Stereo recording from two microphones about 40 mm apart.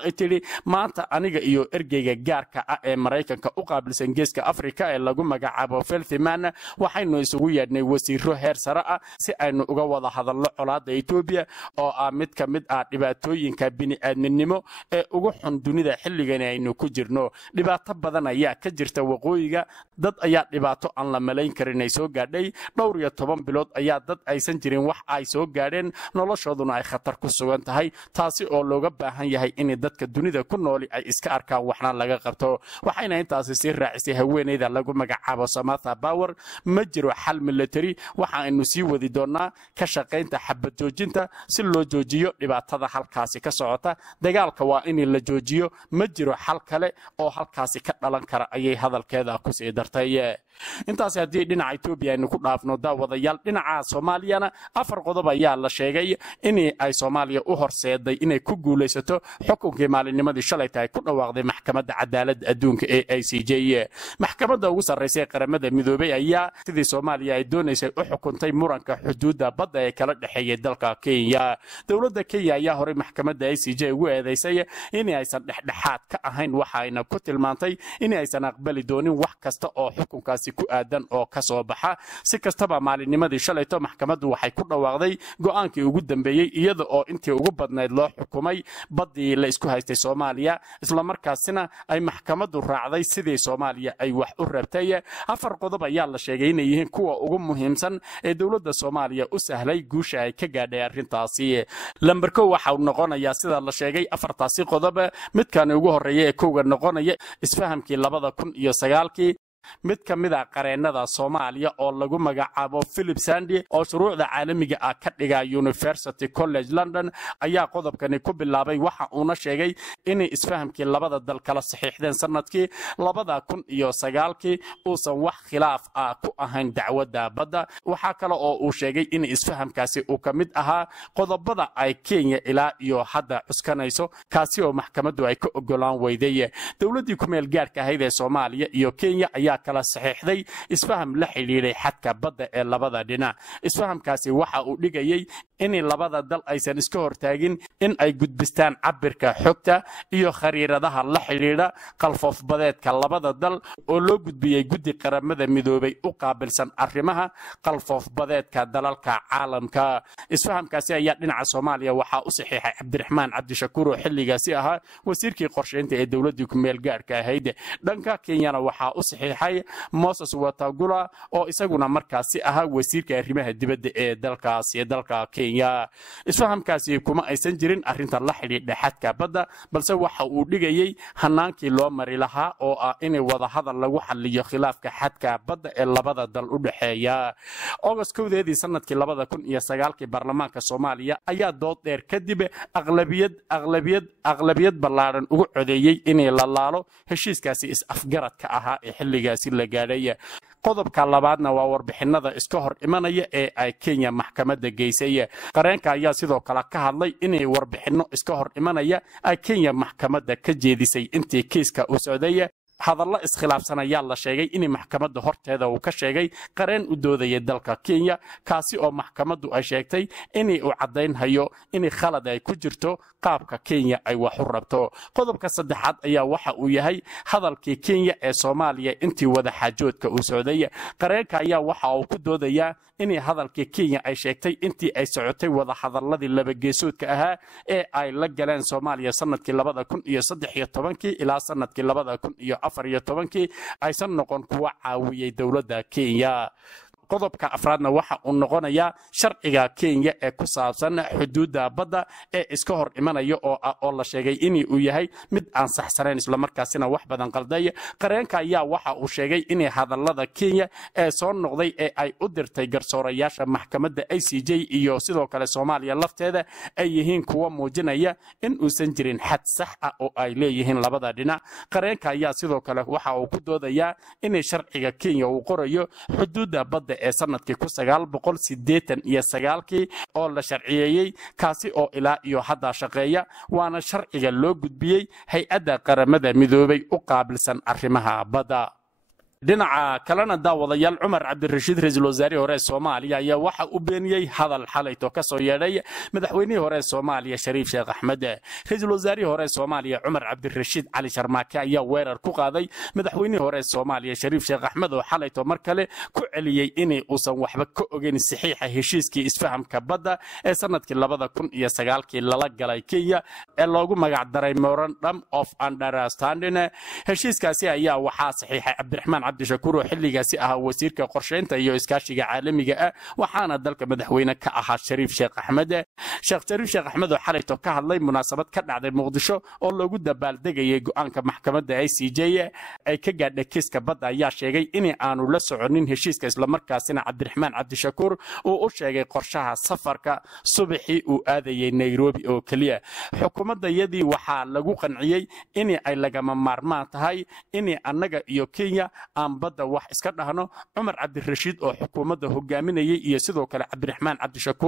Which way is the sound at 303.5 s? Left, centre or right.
Centre.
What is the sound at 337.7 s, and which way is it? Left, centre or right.
A man's voice, right.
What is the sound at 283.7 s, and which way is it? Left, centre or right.
Speech, right.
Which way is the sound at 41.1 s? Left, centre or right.
Right.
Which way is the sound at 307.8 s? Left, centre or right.
Right.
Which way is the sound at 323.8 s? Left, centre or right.
Right.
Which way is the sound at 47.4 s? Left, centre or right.
Centre.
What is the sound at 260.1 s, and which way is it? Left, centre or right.
Speech, centre.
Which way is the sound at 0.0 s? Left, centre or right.
Centre.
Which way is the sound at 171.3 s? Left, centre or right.
Right.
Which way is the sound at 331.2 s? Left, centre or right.
Right.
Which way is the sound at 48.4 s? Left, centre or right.
Centre.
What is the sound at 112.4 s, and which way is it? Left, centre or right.
Speech, centre.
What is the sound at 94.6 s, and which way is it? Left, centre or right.
Speech, right.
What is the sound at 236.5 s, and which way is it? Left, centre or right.
Speech, right.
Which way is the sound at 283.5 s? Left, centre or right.
Right.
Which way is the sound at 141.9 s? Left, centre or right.
Right.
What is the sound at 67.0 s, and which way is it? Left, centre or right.
Speech, right.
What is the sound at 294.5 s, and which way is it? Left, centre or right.
Speech, right.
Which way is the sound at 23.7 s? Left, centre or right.
Right.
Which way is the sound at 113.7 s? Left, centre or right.
Right.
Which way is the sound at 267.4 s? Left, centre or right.
Centre.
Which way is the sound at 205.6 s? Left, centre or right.
Right.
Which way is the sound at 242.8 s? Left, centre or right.
Right.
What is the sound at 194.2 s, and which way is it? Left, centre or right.
A man's voice, right.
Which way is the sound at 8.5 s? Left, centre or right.
Centre.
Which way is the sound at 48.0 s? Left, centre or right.
Right.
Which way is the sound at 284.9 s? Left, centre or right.
Right.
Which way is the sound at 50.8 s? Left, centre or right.
Centre.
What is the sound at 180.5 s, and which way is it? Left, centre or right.
Speech, right.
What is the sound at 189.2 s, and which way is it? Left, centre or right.
A man's voice, right.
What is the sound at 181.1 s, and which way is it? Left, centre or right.
Speech, right.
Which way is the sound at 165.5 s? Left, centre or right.
Right.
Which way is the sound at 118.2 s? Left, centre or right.
Right.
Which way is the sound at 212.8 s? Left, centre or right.
Right.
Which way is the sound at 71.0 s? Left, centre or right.
Right.